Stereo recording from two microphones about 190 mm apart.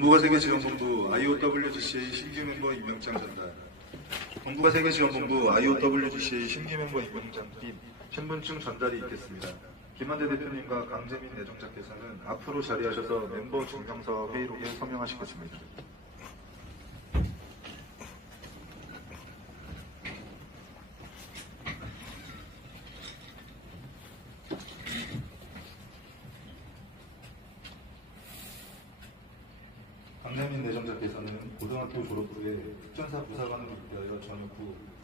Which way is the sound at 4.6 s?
60° right (ahead or behind).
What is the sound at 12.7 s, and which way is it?
A man's voice, 15° right (ahead or behind).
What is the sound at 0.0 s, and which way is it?
A man's voice, 70° right (ahead or behind).